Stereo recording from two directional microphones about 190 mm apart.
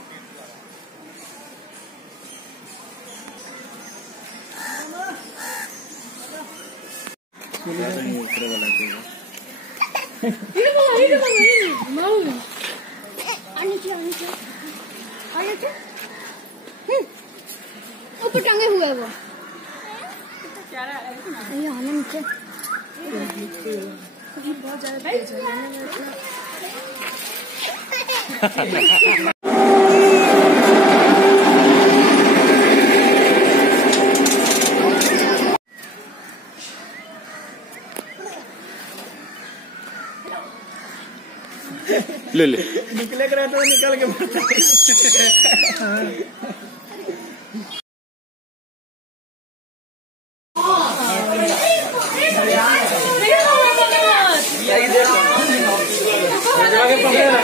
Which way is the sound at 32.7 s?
60° left (ahead or behind).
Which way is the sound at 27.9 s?
40° left (ahead or behind).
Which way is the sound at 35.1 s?
40° left (ahead or behind).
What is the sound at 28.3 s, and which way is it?
Speech, 30° left (ahead or behind).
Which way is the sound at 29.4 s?
10° right (ahead or behind).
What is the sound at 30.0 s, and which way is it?
Music, 5° left (ahead or behind).